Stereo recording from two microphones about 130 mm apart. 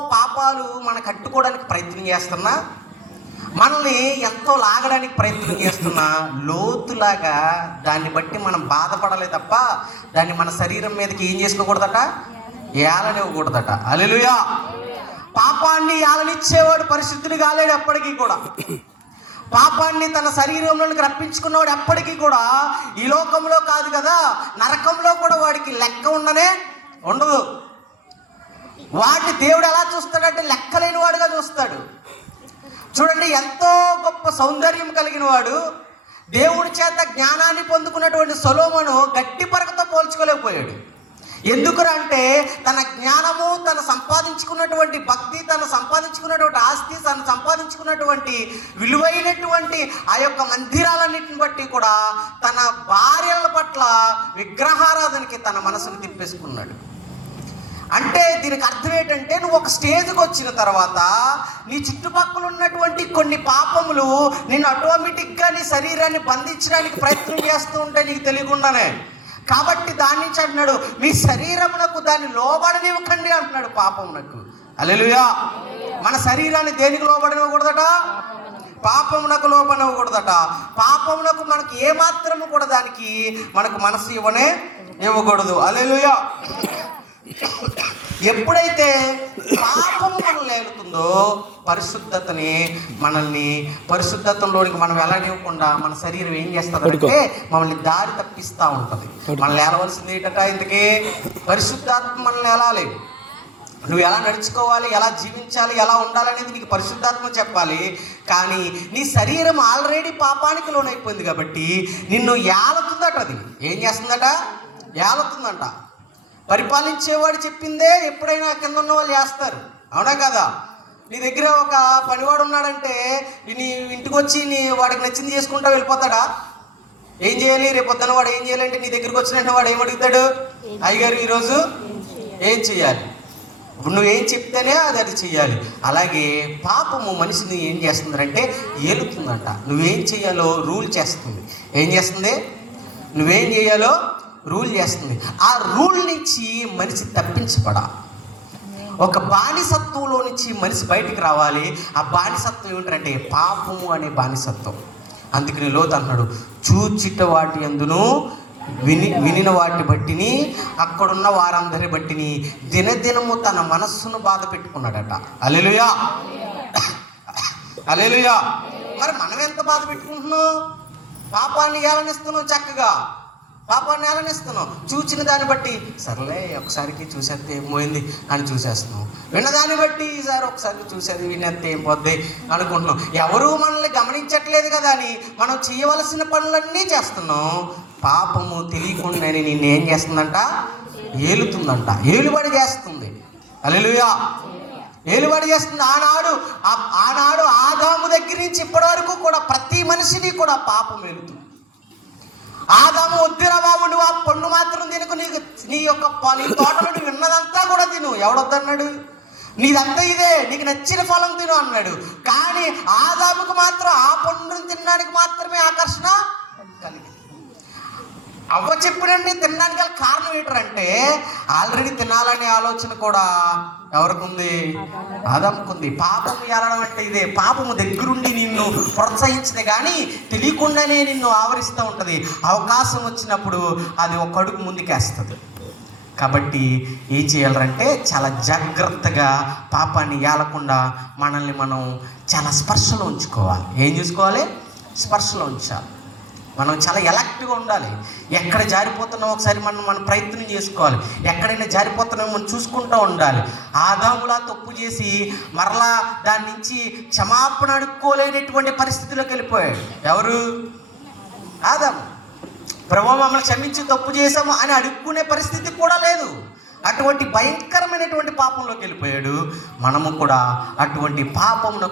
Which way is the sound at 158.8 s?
25° left (ahead or behind).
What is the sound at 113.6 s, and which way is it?
A man's voice, 25° left (ahead or behind).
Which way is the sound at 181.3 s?
25° left (ahead or behind).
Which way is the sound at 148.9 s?
25° left (ahead or behind).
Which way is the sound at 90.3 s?
25° left (ahead or behind).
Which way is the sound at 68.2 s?
25° left (ahead or behind).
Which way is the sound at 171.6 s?
25° left (ahead or behind).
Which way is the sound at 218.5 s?
25° left (ahead or behind).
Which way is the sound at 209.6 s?
25° left (ahead or behind).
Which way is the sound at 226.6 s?
25° left (ahead or behind).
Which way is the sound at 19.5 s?
25° left (ahead or behind).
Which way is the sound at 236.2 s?
25° left (ahead or behind).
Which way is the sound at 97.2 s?
30° left (ahead or behind).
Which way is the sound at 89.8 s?
65° left (ahead or behind).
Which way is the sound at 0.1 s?
25° left (ahead or behind).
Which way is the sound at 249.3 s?
25° left (ahead or behind).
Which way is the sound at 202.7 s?
25° left (ahead or behind).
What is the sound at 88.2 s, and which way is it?
A man's voice, 25° left (ahead or behind).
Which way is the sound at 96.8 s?
45° left (ahead or behind).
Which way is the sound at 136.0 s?
25° left (ahead or behind).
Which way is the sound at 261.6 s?
25° left (ahead or behind).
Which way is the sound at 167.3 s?
25° left (ahead or behind).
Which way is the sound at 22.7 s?
25° left (ahead or behind).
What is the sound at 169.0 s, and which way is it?
A woman's voice, 25° left (ahead or behind).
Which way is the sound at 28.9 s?
25° left (ahead or behind).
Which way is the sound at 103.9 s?
25° left (ahead or behind).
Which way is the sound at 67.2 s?
40° left (ahead or behind).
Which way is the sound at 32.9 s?
25° left (ahead or behind).